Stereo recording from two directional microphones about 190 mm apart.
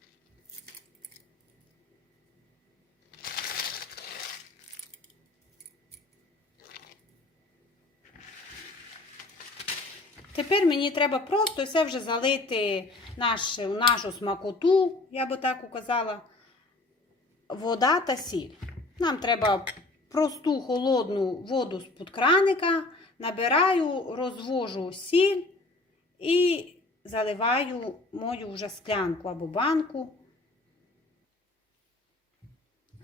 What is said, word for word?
Тепер мені треба просто все вже залити наш, нашу смакоту, я би так указала, вода та сіль. Нам треба просту холодну воду з-під краника, набираю, розвожу сіль і заливаю мою вже склянку або банку.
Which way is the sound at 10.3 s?
30° left (ahead or behind).